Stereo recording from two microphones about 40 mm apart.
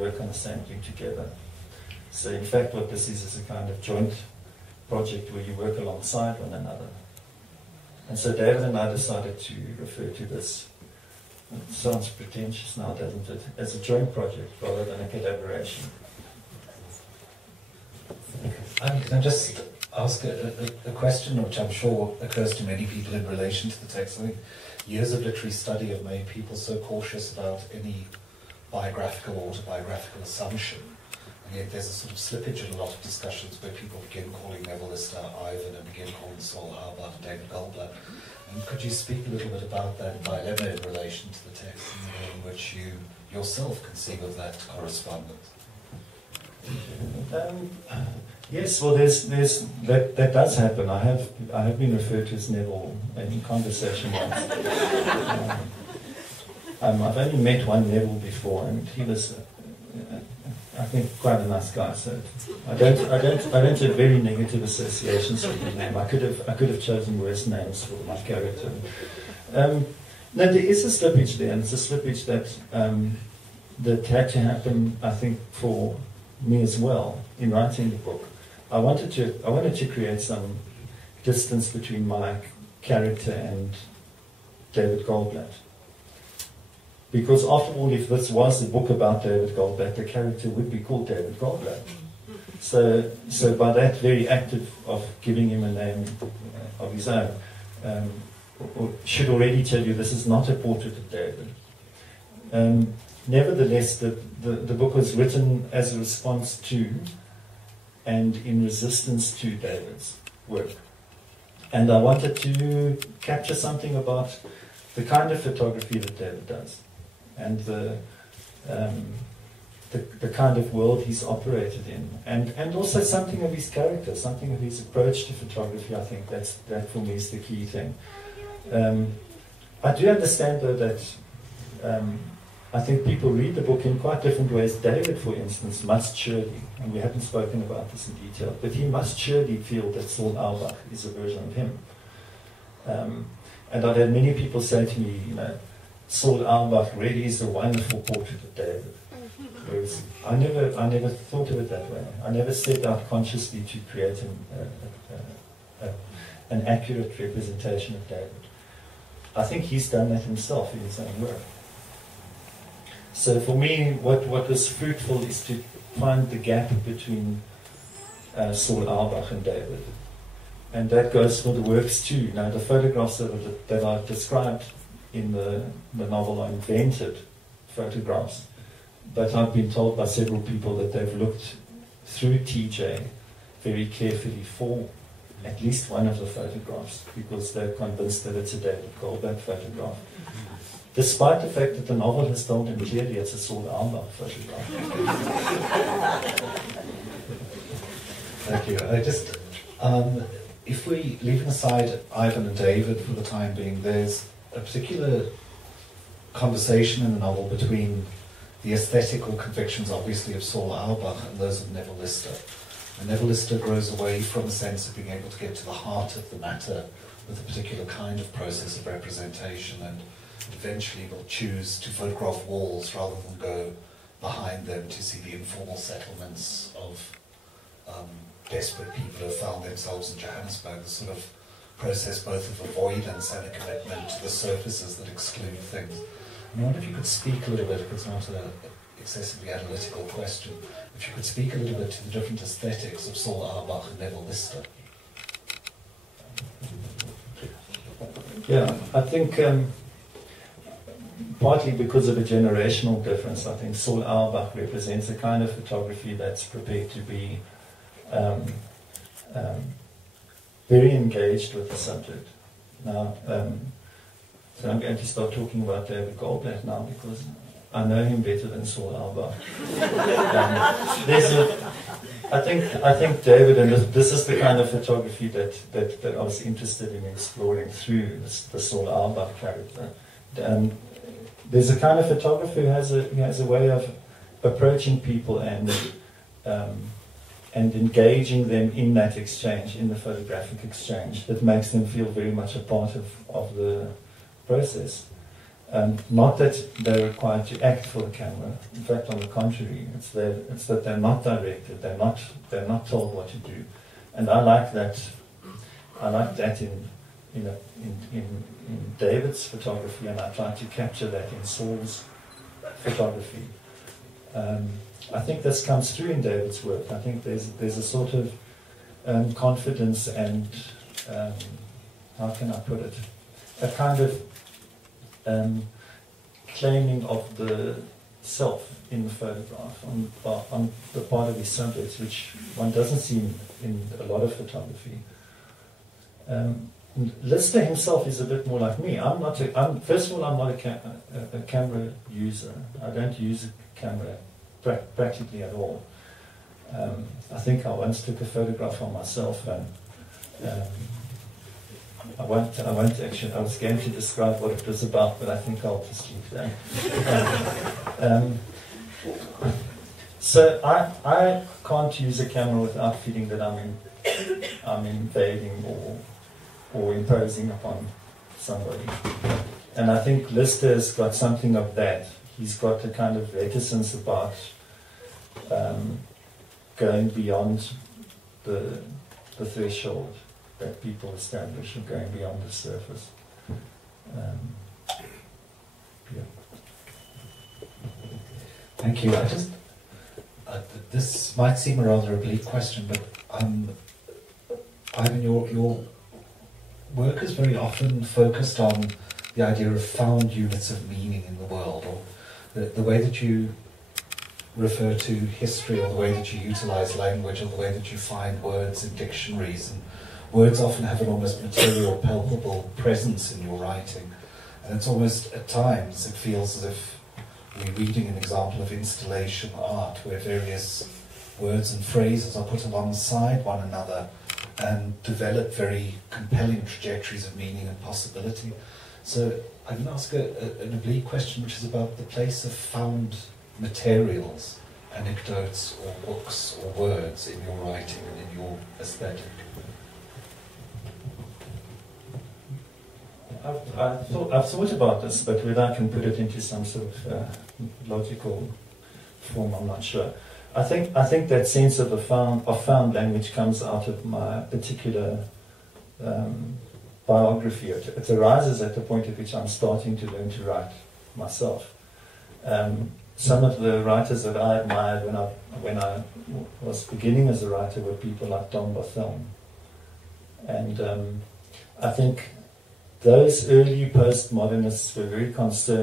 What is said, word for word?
work on the same thing together. So in fact what this is is a kind of joint project where you work alongside one another. And so David and I decided to refer to this, it sounds pretentious now, doesn't it, as a joint project rather than a collaboration. Um, can I just ask a, a, a question which I'm sure occurs to many people in relation to the text? I think years of literary study have made people so cautious about any biographical or autobiographical assumption. And yet there's a sort of slippage in a lot of discussions where people begin calling Neville Lister Ivan and begin calling Saul Harbart and David Goldblatt. And could you speak a little bit about that dilemma in relation to the text and the way in which you yourself conceive of that correspondence? Um, yes, well, there's, there's, that, that does happen. I have, I have been referred to as Neville in conversation once. um, um, I've only met one Neville before, and he was, uh, uh, I think, quite a nice guy. So I don't, I don't, I don't have very negative associations with his name. I could have, I could have chosen worse names for my character. Um, no, there is a slippage there, and it's a slippage that um, that had to happen, I think, for me as well in writing the book. I wanted to I wanted to create some distance between my character and David Goldblatt. Because after all, if this was a book about David Goldblatt, the character would be called David Goldblatt. So so by that very act of, of giving him a name of his own, um, or should already tell you this is not a portrait of David. Um, Nevertheless, the, the, the book was written as a response to and in resistance to David's work. And I wanted to capture something about the kind of photography that David does and the, um, the, the kind of world he's operated in. And, and also something of his character, something of his approach to photography. I think that's, that for me is the key thing. Um, I do understand, though, that um, I think people read the book in quite different ways. David, for instance, must surely, and we haven't spoken about this in detail, but he must surely feel that Saul Harbart is a version of him. Um, and I've had many people say to me, you know, Saul Harbart really is a wonderful portrait of David. Whereas I never, I never thought of it that way. I never set out consciously to create an, uh, uh, uh, an accurate representation of David. I think he's done that himself in his own work. So for me, what, what was fruitful is to find the gap between uh, Saul Harbart and David. And that goes for the works too. Now, the photographs that, that I've described in the, the novel are invented photographs. But I've been told by several people that they've looked through T J very carefully for at least one of the photographs because they're convinced that it's a David Goldblatt photograph. Despite the fact that the novel has told him clearly it's a Saul Harbart photograph. Thank you. I just, um, if we, leaving aside Ivan and David for the time being, there's a particular conversation in the novel between the aesthetical convictions, obviously, of Saul Harbart and those of Neville Lister. And Neville Lister grows away from a sense of being able to get to the heart of the matter with a particular kind of process of representation, and eventually will choose to photograph walls rather than go behind them to see the informal settlements of um, desperate people who have found themselves in Johannesburg, the sort of process both of avoidance and a commitment to the surfaces that exclude things. I wonder if you could speak a little bit, if it's not an excessively analytical question, if you could speak a little bit to the different aesthetics of Saul Harbart and Neville Lister. Yeah, I think um, partly because of a generational difference, I think Saul Harbart represents a kind of photography that's prepared to be um, um, very engaged with the subject. Now, um, so I'm going to start talking about David Goldblatt now because I know him better than Saul Auerbach. um, there's a, I think I think David, and this, this is the kind of photography that, that, that I was interested in exploring through this, the Saul Auerbach character. Um, there's a kind of photographer who has a who has a way of approaching people and um, and engaging them in that exchange, in the photographic exchange, that makes them feel very much a part of, of the process. Um, not that they're required to act for the camera. In fact, on the contrary, it's that it's that they're not directed. They're not they're not told what to do, and I like that. I like that in in a, in, in in David's photography, and I try to capture that in Saul's photography. Um, I think this comes through in David's work. I think there's there's a sort of um, confidence and um, how can I put it? A kind of um, claiming of the self in the photograph on, on the part of his subjects, which one doesn't see in, in a lot of photography. Um, Lister himself is a bit more like me. I'm not. A, I'm, first of all, I'm not a, cam a, a camera user. I don't use a camera pra practically at all. Um, I think I once took a photograph of myself, and um, I won't. I won't actually. I was going to describe what it was about, but I think I'll just leave that. um, so I I can't use a camera without feeling that I'm in, I'm invading or. or imposing upon somebody. And I think Lister's got something of that. He's got a kind of reticence about um, going beyond the, the threshold that people establish and going beyond the surface. Um, yeah. Thank you. I just, uh, this might seem a rather oblique question, but um, Ivan, your, your work is very often focused on the idea of found units of meaning in the world, or the, the way that you refer to history, or the way that you utilize language, or the way that you find words in dictionaries. And words often have an almost material, palpable presence in your writing. And it's almost, at times, it feels as if we're reading an example of installation art, where various words and phrases are put alongside one another and develop very compelling trajectories of meaning and possibility. So I'm going to ask a, a, an oblique question, which is about the place of found materials, anecdotes or books or words in your writing and in your aesthetic. I've, I've, thought, I've thought about this, but whether I can put it into some sort of uh, logical form, I'm not sure. I think I think that sense of a found of found language comes out of my particular um, biography. It, it arises at the point at which I'm starting to learn to write myself. Um, some of the writers that I admired when I when I was beginning as a writer were people like Don Bothelm, and um, I think those early postmodernists were very concerned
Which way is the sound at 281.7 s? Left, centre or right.
Centre.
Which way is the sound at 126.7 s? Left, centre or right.
Centre.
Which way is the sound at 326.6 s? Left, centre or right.
Centre.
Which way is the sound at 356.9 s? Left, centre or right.
Centre.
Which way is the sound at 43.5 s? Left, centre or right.
Centre.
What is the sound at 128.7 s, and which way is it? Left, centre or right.
Speech, centre.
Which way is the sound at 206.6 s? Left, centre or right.
Centre.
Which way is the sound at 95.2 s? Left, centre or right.
Centre.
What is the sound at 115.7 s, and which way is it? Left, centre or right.
Speech, left.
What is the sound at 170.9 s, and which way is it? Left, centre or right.
Speech, centre.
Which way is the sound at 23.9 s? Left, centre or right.
Centre.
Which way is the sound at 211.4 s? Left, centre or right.
Centre.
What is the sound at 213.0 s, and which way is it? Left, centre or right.
Speech, centre.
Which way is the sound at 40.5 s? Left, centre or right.
Centre.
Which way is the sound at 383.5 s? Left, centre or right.
Centre.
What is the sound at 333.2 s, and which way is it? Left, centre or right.
Speech, centre.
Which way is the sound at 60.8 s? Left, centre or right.
Centre.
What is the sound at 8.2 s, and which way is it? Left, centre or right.
Speech, centre.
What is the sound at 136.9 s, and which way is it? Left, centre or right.
Speech, centre.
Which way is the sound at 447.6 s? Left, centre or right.
Centre.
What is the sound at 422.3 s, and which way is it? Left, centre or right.
A man's voice, centre.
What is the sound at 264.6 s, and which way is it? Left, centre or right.
Speech, centre.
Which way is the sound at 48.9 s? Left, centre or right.
Centre.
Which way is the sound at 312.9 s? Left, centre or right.
Centre.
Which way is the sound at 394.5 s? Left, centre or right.
Centre.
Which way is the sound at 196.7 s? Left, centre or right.
Centre.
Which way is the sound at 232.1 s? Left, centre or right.
Centre.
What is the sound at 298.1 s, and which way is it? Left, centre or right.
Speech, centre.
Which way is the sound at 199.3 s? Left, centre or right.
Centre.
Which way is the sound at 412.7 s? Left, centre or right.
Centre.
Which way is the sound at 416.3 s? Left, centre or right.
Centre.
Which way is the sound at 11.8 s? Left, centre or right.
Centre.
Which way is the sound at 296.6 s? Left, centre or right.
Centre.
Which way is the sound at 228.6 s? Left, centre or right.
Centre.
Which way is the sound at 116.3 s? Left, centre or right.
Centre.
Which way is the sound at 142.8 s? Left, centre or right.
Centre.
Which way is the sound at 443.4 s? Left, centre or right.
Centre.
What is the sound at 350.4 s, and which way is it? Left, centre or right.
Speech, centre.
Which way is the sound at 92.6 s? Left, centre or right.
Centre.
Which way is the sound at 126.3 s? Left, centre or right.
Centre.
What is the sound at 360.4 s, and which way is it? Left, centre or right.
Speech, centre.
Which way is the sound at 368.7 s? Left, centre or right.
Centre.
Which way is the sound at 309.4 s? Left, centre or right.
Centre.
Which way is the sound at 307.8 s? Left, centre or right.
Centre.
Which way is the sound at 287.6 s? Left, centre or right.
Centre.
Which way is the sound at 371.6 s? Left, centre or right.
Centre.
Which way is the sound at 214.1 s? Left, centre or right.
Centre.